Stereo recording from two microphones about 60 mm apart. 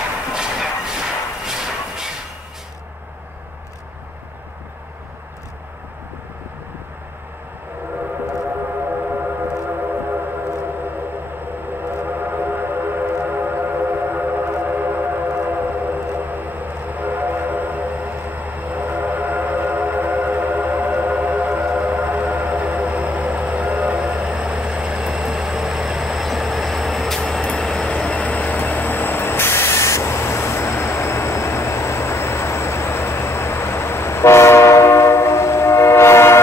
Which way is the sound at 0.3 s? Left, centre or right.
Centre.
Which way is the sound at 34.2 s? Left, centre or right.
Left.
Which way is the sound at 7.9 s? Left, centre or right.
Right.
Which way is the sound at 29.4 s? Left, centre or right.
Left.